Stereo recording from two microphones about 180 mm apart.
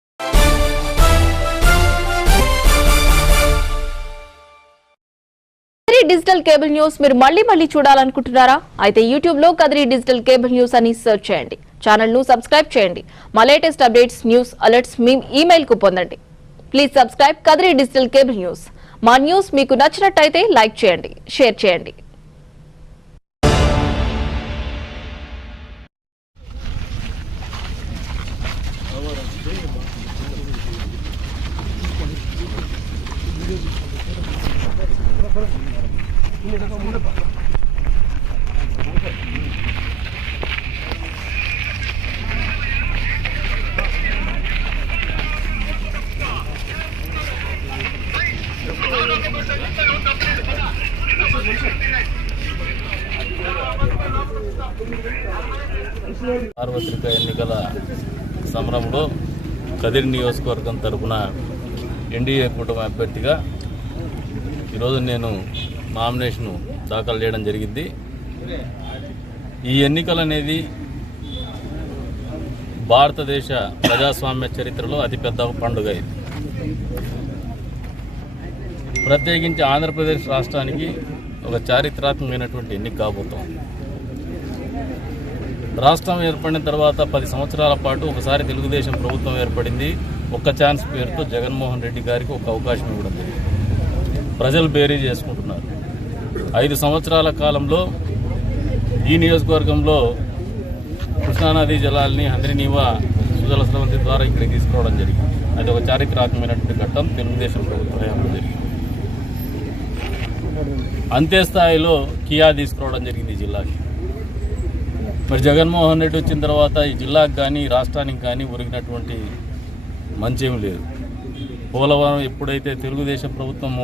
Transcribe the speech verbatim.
Digital cable news మీరు మళ్ళీ మళ్ళీ చూడాలనుకుంటున్నారా? అయితే యూట్యూబ్ లో కదిరి డిజిటల్ కేబుల్ న్యూస్ అని సెర్చ్ చేయండి. ఛానల్ ను సబ్స్క్రైబ్ చేయండి. మా లేటెస్ట్ అప్డేట్స్, న్యూస్ అలర్ట్స్ మీ ఈమెయిల్ కు పొందండి. Please subscribe Kadiri digital cable news. మా న్యూస్ మీకు నచ్చినట్టయితే లైక్ చేయండి, షేర్ చేయండి. సార్వత్రిక ఎన్నికల సమరంలో కదిరి నియోజకవర్గం తరఫున ఎన్డీఏ కూటమి అభ్యర్థిగా ఈరోజు నేను నామినేషన్ దాఖలు చేయడం జరిగింది. ఈ ఎన్నికలు అనేది భారతదేశ ప్రజాస్వామ్య చరిత్రలో అతిపెద్ద పండుగ. ఇది ప్రత్యేకించి ఆంధ్రప్రదేశ్ రాష్ట్రానికి ఒక చారిత్రాత్మకమైనటువంటి ఎన్నిక కాబోతోంది. రాష్ట్రం ఏర్పడిన తర్వాత పది సంవత్సరాల పాటు ఒకసారి తెలుగుదేశం ప్రభుత్వం ఏర్పడింది. ఒక్క ఛాన్స్ పేరుతో జగన్మోహన్ రెడ్డి గారికి ఒక అవకాశం ఇవ్వడం జరిగింది. ప్రజలు బేరీ చేసుకుంటున్నారు. ఐదు సంవత్సరాల కాలంలో ఈ నియోజకవర్గంలో కృష్ణానదీ జలాల్ని హంద్రీనీవా సుజల స్రవంతి ద్వారా ఇక్కడికి తీసుకురావడం జరిగింది. అది ఒక చారిత్రాత్మకమైనటువంటి ఘట్టం తెలుగుదేశం ప్రభుత్వ హయాంలో జరిగింది. అంతే స్థాయిలో కియా తీసుకురావడం జరిగింది ఈ జిల్లాకి. మరి జగన్మోహన్ రెడ్డి వచ్చిన తర్వాత ఈ జిల్లాకు కానీ రాష్ట్రానికి కానీ ఒరిగినటువంటి మంచేమీ లేదు. పోలవరం ఎప్పుడైతే తెలుగుదేశం ప్రభుత్వం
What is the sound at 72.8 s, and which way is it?
Speech, centre (ahead or behind).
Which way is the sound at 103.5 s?
Centre (ahead or behind).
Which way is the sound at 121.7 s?
Centre (ahead or behind).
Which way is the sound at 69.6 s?
5° left (ahead or behind).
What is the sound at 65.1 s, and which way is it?
Speech, 5° left (ahead or behind).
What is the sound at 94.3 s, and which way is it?
Speech, centre (ahead or behind).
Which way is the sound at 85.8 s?
Centre (ahead or behind).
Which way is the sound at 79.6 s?
5° left (ahead or behind).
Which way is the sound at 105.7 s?
5° left (ahead or behind).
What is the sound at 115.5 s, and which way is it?
Speech, centre (ahead or behind).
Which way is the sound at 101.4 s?
Centre (ahead or behind).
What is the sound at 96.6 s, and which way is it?
Speech, centre (ahead or behind).